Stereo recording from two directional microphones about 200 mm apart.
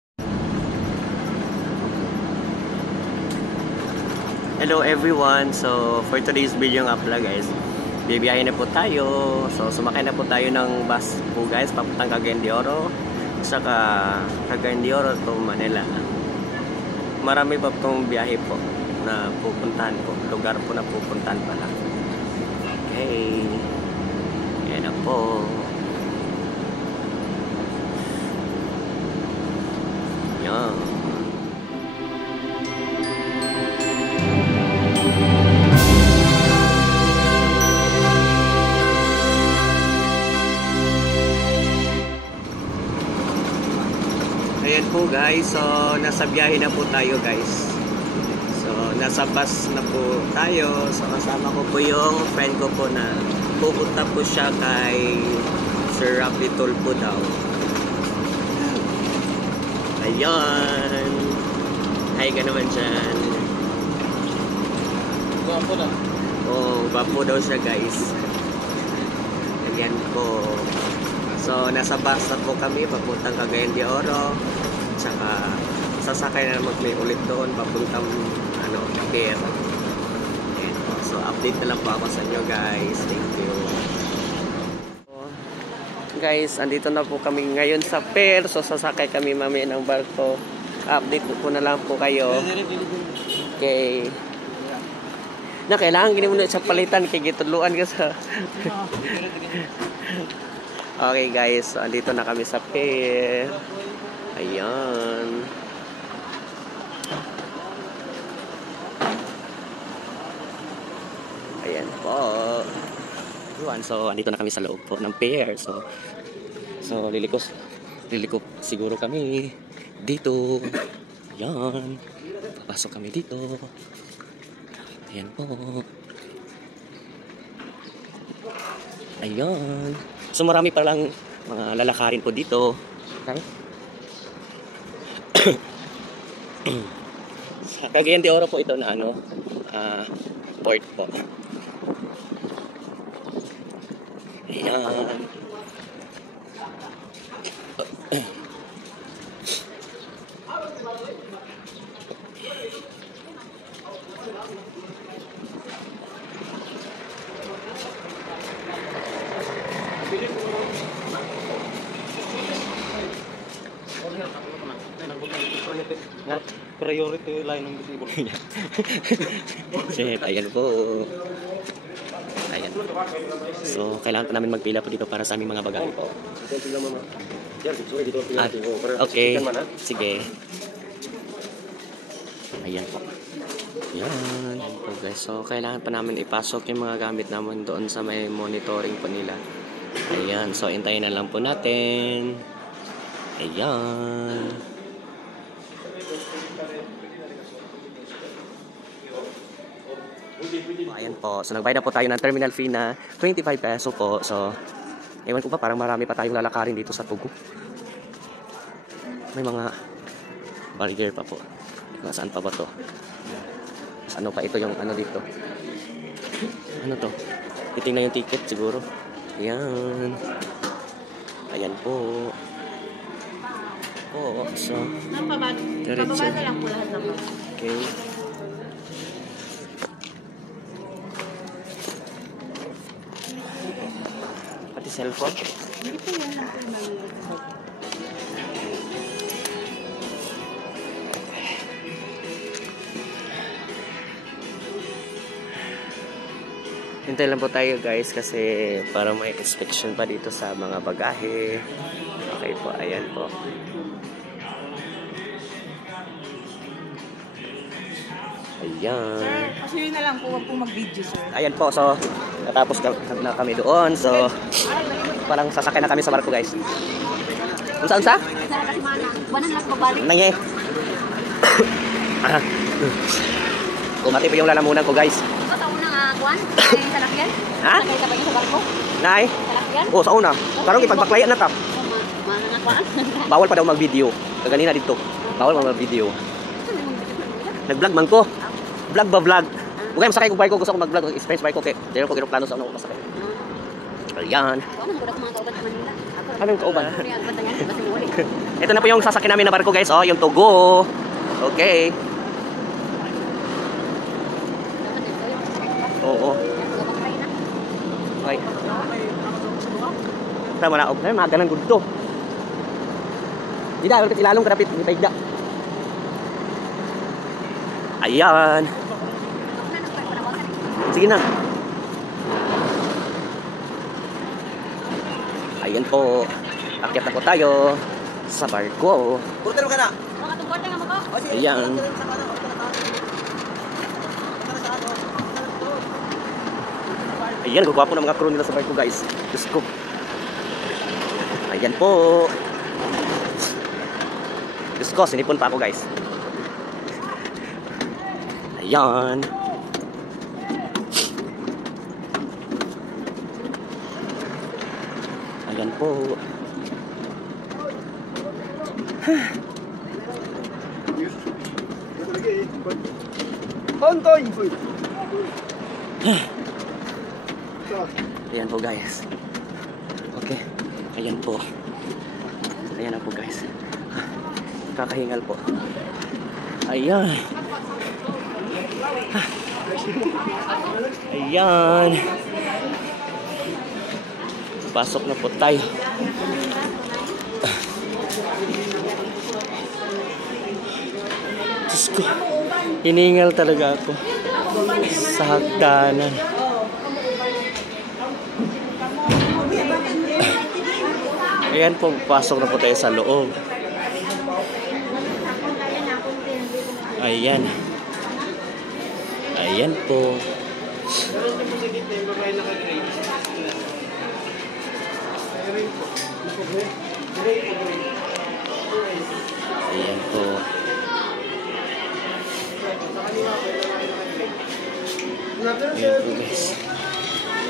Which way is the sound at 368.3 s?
15° right (ahead or behind).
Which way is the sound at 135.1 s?
25° right (ahead or behind).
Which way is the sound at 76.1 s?
15° left (ahead or behind).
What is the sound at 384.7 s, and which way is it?
A man's voice, 25° right (ahead or behind).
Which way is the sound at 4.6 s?
10° left (ahead or behind).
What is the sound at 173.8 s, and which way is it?
A man's voice, 40° right (ahead or behind).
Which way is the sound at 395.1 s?
30° right (ahead or behind).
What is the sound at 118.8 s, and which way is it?
Speech, 40° right (ahead or behind).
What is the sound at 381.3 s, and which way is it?
Speech, 40° right (ahead or behind).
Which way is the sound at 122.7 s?
50° right (ahead or behind).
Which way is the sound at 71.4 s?
20° left (ahead or behind).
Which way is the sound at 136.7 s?
35° right (ahead or behind).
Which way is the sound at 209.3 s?
15° right (ahead or behind).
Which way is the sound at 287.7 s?
10° right (ahead or behind).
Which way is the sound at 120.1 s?
55° right (ahead or behind).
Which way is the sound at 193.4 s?
30° right (ahead or behind).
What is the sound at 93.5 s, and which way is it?
Speech, 20° left (ahead or behind).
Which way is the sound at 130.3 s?
35° right (ahead or behind).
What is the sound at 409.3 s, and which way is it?
Chatter, 40° right (ahead or behind).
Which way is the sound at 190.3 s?
25° right (ahead or behind).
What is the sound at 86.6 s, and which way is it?
Speech, 15° left (ahead or behind).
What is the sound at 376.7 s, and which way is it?
Speech, 25° right (ahead or behind).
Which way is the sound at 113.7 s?
30° right (ahead or behind).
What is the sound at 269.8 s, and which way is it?
Speech, 15° right (ahead or behind).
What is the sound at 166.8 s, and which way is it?
Speech, 5° right (ahead or behind).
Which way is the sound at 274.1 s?
5° right (ahead or behind).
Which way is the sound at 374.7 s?
15° right (ahead or behind).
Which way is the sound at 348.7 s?
25° right (ahead or behind).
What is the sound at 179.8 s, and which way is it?
A man's voice, 30° right (ahead or behind).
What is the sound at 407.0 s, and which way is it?
A man's voice, 30° right (ahead or behind).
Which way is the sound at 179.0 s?
45° right (ahead or behind).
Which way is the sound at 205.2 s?
15° right (ahead or behind).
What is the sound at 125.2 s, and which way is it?
Speech, 55° right (ahead or behind).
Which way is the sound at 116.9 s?
40° right (ahead or behind).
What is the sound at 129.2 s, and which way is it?
Speech, 50° right (ahead or behind).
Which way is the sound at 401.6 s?
25° right (ahead or behind).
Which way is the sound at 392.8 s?
30° right (ahead or behind).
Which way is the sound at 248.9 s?
30° right (ahead or behind).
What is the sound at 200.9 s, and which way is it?
Speech, 15° right (ahead or behind).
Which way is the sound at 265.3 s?
5° right (ahead or behind).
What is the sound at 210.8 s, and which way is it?
Speech, 25° right (ahead or behind).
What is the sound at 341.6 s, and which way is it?
Speech, 20° left (ahead or behind).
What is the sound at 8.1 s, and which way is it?
Speech, 15° left (ahead or behind).